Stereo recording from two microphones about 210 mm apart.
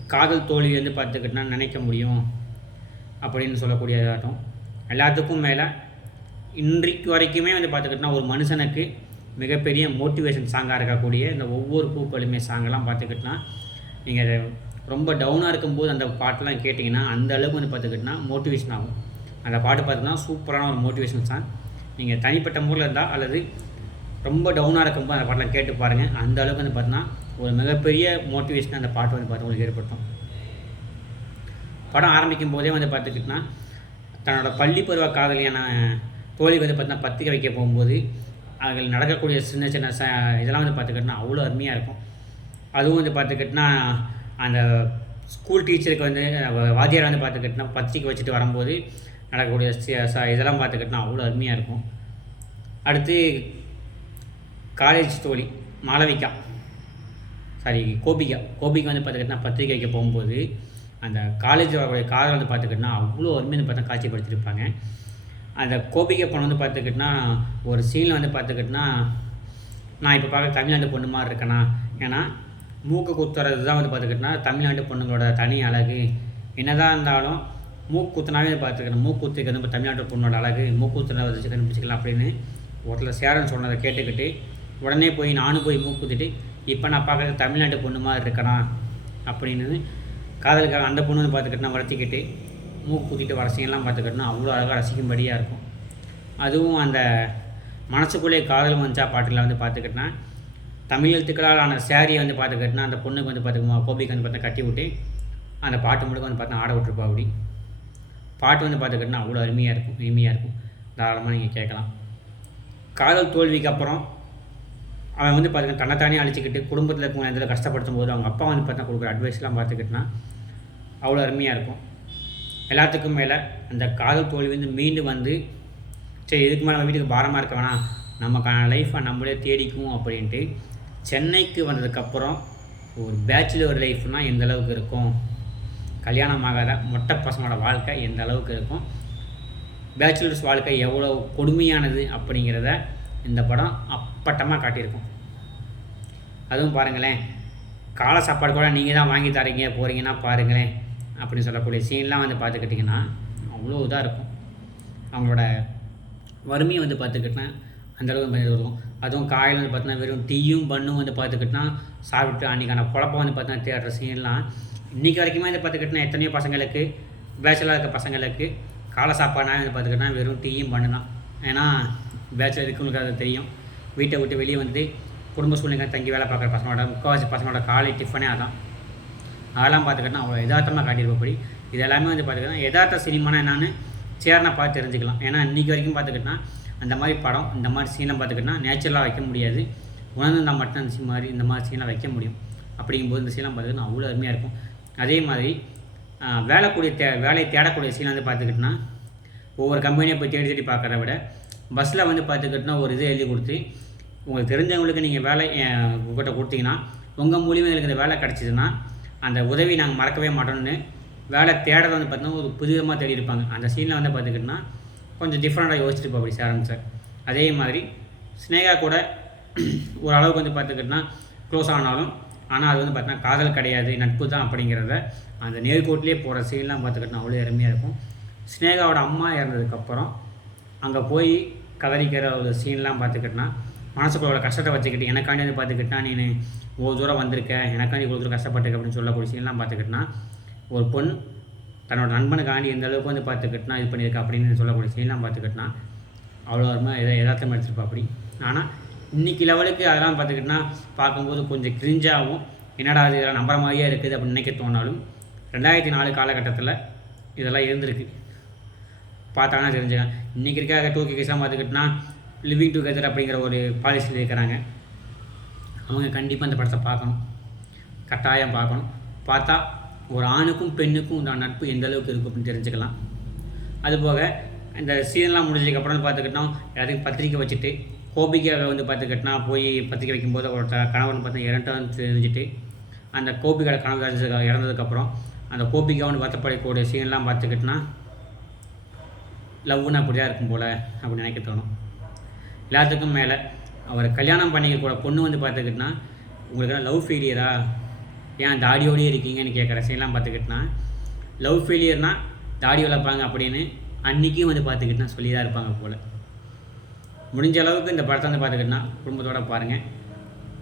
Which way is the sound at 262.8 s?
15° left (ahead or behind).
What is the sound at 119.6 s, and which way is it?
A man's voice, 15° left (ahead or behind).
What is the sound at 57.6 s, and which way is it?
A man's voice, 15° left (ahead or behind).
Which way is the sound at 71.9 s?
15° left (ahead or behind).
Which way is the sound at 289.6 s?
15° left (ahead or behind).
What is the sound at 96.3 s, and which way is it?
A man's voice, 15° left (ahead or behind).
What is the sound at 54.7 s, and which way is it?
A man's voice, 15° left (ahead or behind).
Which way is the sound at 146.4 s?
15° left (ahead or behind).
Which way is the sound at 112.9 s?
15° left (ahead or behind).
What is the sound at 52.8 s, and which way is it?
A man's voice, 15° left (ahead or behind).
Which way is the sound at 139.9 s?
15° left (ahead or behind).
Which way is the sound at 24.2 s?
15° left (ahead or behind).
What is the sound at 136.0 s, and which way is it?
A man's voice, 15° left (ahead or behind).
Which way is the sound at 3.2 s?
15° left (ahead or behind).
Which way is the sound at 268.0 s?
15° left (ahead or behind).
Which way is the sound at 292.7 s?
15° left (ahead or behind).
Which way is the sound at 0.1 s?
15° left (ahead or behind).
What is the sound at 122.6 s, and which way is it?
A man's voice, 15° left (ahead or behind).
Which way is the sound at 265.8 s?
15° left (ahead or behind).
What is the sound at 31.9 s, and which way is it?
A man's voice, 15° left (ahead or behind).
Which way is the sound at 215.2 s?
15° left (ahead or behind).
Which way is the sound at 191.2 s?
15° left (ahead or behind).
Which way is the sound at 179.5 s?
15° left (ahead or behind).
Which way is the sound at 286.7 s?
15° left (ahead or behind).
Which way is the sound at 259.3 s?
15° left (ahead or behind).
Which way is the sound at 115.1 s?
15° left (ahead or behind).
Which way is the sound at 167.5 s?
15° left (ahead or behind).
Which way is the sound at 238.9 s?
15° left (ahead or behind).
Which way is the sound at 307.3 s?
15° left (ahead or behind).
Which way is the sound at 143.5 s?
15° left (ahead or behind).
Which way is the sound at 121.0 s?
15° left (ahead or behind).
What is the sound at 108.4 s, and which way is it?
A man's voice, 15° left (ahead or behind).